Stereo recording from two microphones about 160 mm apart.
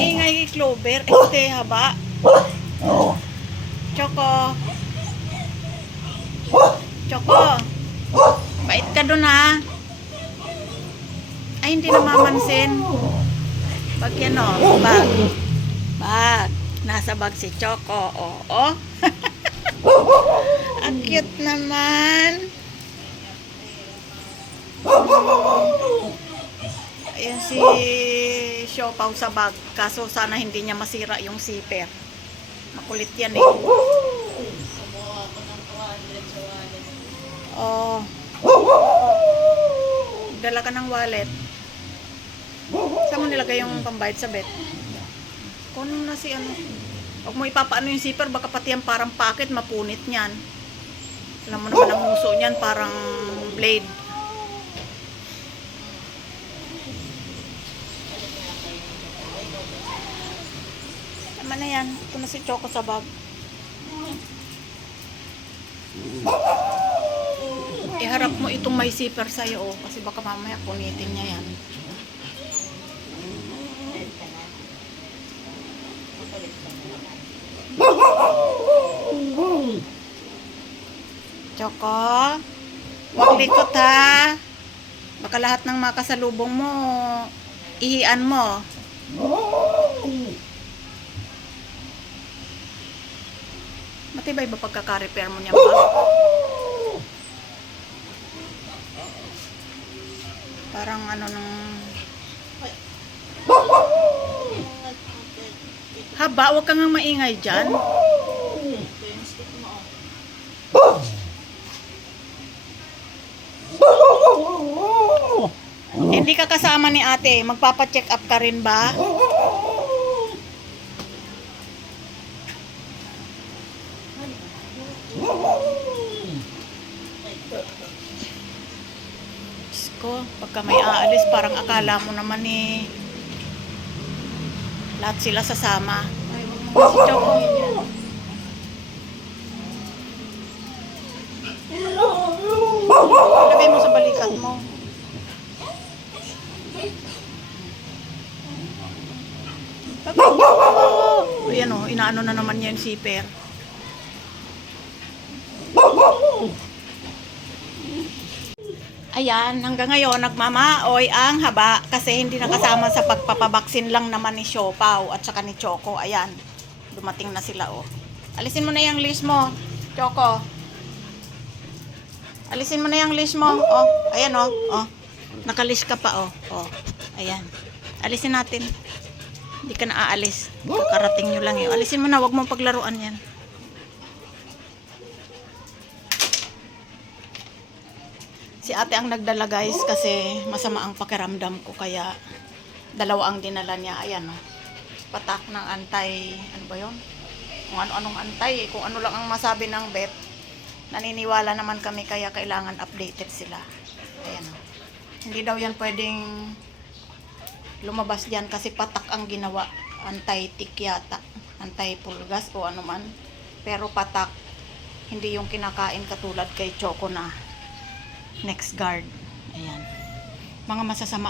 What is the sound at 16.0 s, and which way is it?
A woman's voice, centre (ahead or behind).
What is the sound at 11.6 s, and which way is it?
A woman's voice, centre (ahead or behind).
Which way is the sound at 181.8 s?
15° right (ahead or behind).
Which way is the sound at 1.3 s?
10° left (ahead or behind).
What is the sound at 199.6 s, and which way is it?
A woman's voice, 5° right (ahead or behind).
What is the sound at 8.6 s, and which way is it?
A woman's voice, 5° left (ahead or behind).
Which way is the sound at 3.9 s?
10° left (ahead or behind).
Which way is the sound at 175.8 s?
20° left (ahead or behind).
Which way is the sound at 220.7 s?
10° right (ahead or behind).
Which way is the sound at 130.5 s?
Centre (ahead or behind).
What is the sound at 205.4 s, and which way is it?
A woman's voice, centre (ahead or behind).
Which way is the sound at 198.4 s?
5° right (ahead or behind).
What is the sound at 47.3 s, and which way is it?
Speech, 10° left (ahead or behind).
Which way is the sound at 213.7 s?
Centre (ahead or behind).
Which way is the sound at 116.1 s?
5° left (ahead or behind).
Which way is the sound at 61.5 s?
5° left (ahead or behind).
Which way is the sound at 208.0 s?
Centre (ahead or behind).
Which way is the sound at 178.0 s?
Centre (ahead or behind).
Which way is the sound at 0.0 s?
5° left (ahead or behind).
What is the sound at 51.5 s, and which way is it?
Speech, centre (ahead or behind).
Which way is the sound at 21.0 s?
Centre (ahead or behind).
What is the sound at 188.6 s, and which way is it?
A woman's voice, 5° right (ahead or behind).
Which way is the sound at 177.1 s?
25° left (ahead or behind).